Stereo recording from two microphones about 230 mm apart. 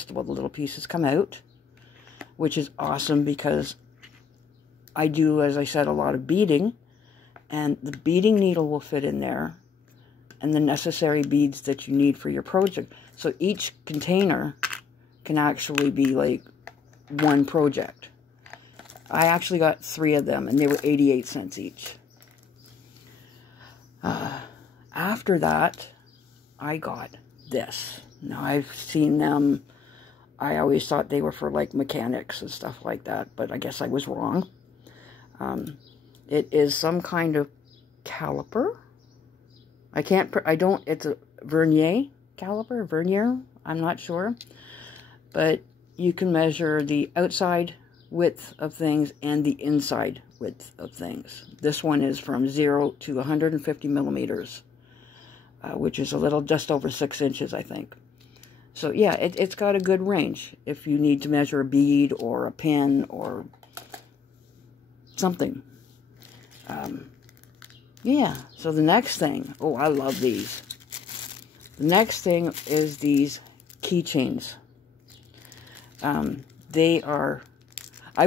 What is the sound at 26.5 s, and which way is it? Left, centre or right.
Speech, centre.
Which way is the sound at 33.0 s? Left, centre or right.
Centre.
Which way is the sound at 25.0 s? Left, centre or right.
Centre.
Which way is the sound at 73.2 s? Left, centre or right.
Centre.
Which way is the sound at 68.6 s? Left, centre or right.
Centre.